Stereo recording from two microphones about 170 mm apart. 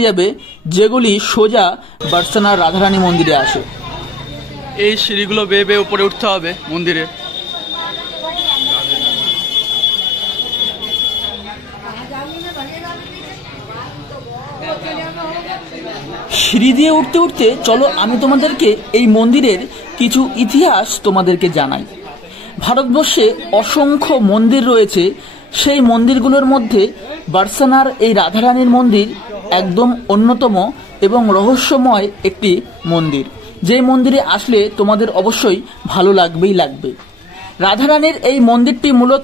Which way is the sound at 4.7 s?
5° right (ahead or behind).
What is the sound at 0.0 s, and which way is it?
Speech, 30° left (ahead or behind).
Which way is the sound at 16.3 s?
40° left (ahead or behind).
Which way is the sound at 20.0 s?
35° left (ahead or behind).